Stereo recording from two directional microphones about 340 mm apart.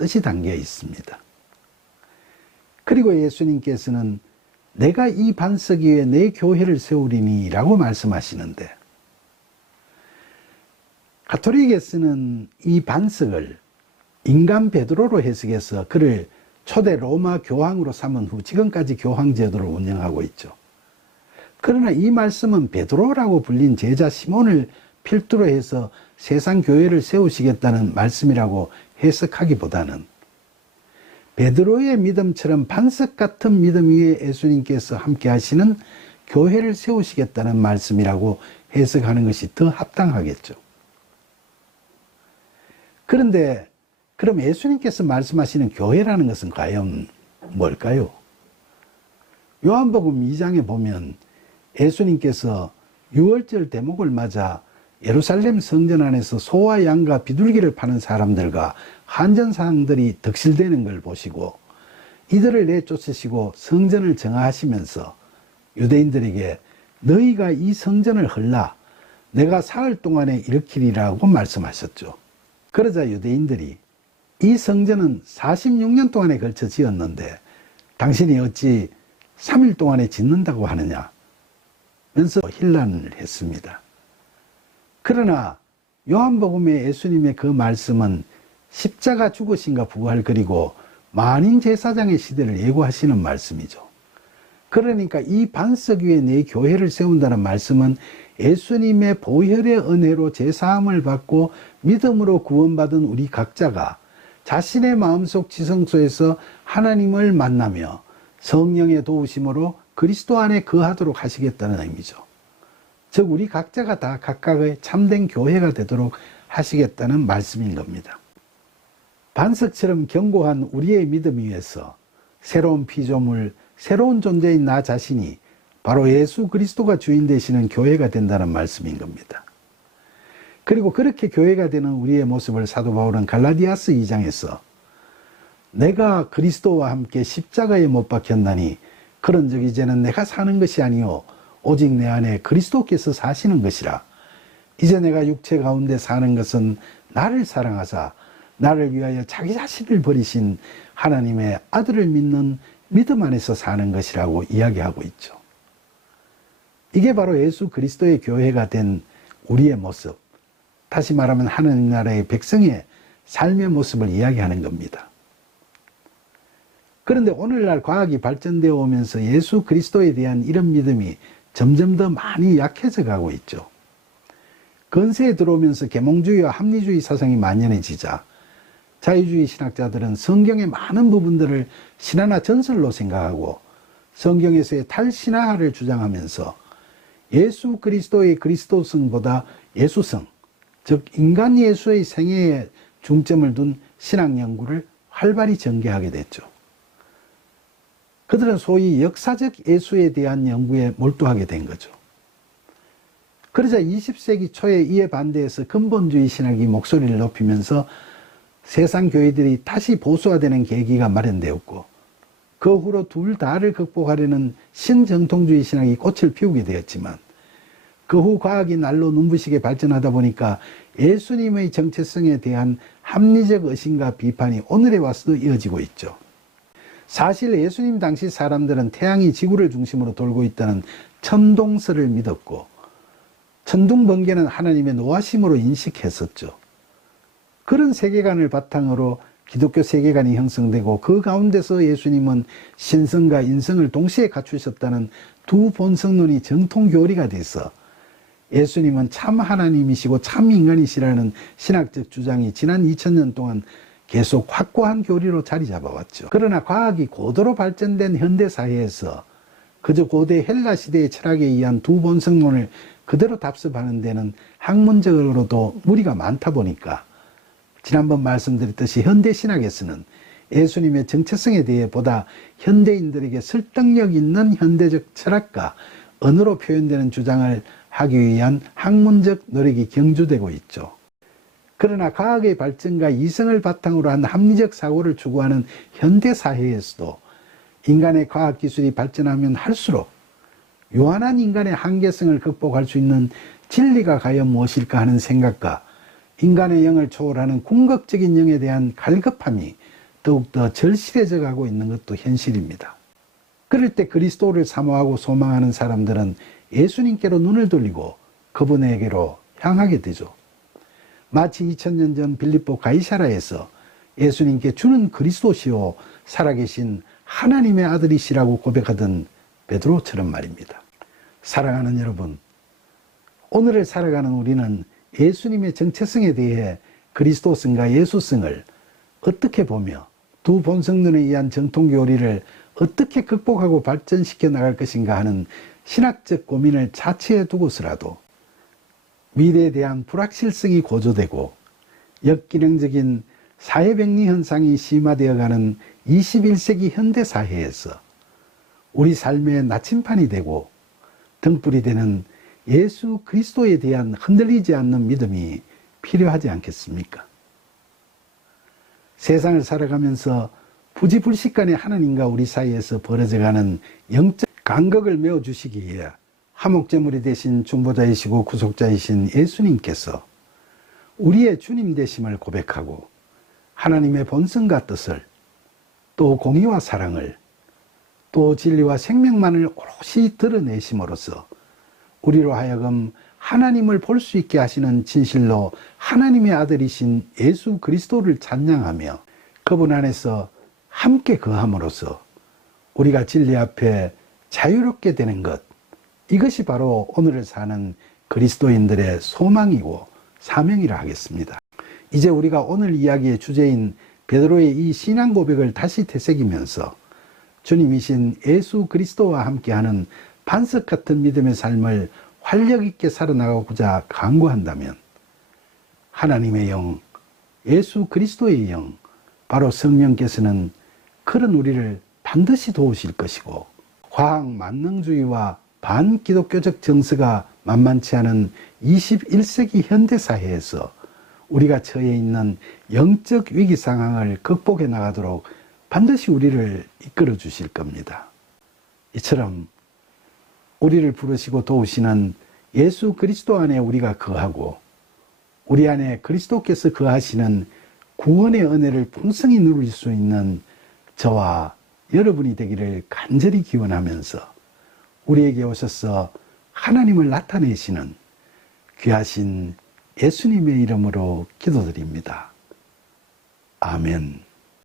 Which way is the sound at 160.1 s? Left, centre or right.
Centre.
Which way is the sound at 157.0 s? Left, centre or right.
Centre.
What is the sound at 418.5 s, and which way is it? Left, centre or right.
Speech, centre.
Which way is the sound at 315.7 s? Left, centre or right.
Centre.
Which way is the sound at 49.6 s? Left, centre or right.
Centre.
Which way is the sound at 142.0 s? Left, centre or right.
Centre.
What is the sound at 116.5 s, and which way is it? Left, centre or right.
Speech, centre.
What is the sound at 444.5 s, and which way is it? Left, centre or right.
Speech, right.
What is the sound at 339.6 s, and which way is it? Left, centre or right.
Speech, centre.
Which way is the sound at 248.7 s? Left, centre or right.
Centre.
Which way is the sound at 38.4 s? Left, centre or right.
Centre.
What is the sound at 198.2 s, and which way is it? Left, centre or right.
Speech, centre.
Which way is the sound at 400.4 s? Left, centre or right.
Centre.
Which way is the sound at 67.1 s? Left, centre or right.
Centre.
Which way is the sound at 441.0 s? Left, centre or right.
Centre.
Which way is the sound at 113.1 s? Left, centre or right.
Centre.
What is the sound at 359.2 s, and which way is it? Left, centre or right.
Speech, centre.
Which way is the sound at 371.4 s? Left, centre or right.
Centre.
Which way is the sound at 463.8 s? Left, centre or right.
Centre.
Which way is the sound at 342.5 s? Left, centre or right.
Centre.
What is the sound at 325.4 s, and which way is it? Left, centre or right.
Speech, centre.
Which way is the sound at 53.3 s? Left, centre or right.
Centre.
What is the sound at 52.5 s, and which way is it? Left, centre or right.
Speech, right.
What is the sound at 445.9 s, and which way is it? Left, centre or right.
Speech, centre.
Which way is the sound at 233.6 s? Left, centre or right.
Centre.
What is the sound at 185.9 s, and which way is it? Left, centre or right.
Speech, centre.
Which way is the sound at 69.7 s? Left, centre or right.
Centre.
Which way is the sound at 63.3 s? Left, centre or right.
Right.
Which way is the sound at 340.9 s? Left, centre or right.
Centre.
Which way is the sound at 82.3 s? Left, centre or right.
Centre.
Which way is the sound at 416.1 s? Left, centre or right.
Centre.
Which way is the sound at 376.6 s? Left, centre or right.
Centre.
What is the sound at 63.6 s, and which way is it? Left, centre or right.
Speech, centre.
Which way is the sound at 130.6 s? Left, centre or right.
Centre.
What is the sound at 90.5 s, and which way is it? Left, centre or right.
A man's voice, right.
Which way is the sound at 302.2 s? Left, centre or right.
Centre.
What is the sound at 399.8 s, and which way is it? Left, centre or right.
Speech, centre.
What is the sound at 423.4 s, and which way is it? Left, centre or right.
Speech, right.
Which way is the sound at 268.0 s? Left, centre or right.
Centre.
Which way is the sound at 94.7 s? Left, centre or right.
Centre.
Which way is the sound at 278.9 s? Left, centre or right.
Centre.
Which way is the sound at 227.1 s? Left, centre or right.
Centre.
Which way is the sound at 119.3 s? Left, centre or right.
Centre.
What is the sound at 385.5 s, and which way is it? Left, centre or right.
Speech, centre.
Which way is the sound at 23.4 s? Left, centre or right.
Centre.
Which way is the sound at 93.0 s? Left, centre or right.
Centre.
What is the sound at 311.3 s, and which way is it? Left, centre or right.
Speech, centre.